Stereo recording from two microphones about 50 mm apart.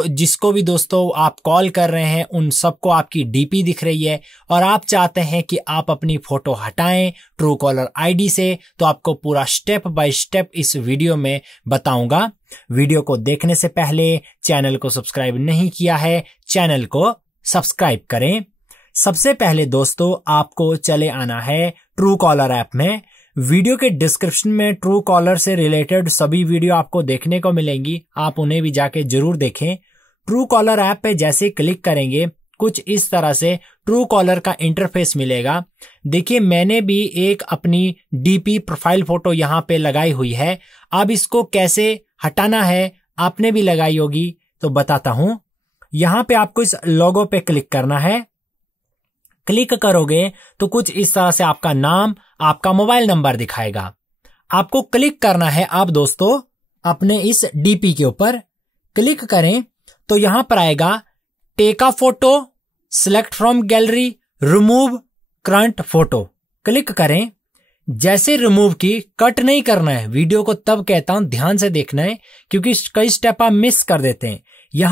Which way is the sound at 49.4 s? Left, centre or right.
Left.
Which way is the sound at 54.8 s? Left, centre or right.
Centre.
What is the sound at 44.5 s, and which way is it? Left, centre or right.
Speech, left.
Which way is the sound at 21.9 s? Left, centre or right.
Left.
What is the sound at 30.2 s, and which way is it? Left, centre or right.
Speech, left.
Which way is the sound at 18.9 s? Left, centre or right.
Left.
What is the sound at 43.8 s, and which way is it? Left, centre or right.
Speech, left.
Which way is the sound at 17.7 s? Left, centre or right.
Left.